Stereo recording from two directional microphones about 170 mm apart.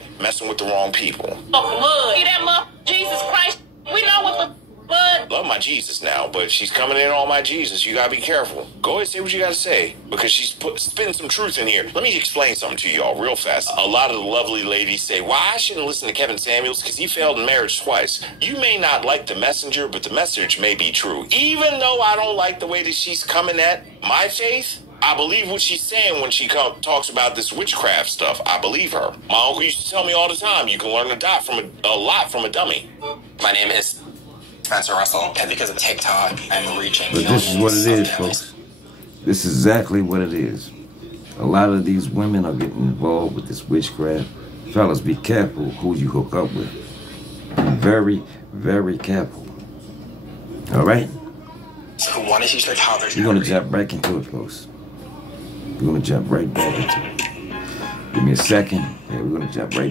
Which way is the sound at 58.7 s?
5° right (ahead or behind).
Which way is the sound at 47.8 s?
5° right (ahead or behind).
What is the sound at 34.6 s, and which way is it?
Speech, 25° left (ahead or behind).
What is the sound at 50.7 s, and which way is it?
Speech, centre (ahead or behind).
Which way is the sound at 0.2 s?
30° right (ahead or behind).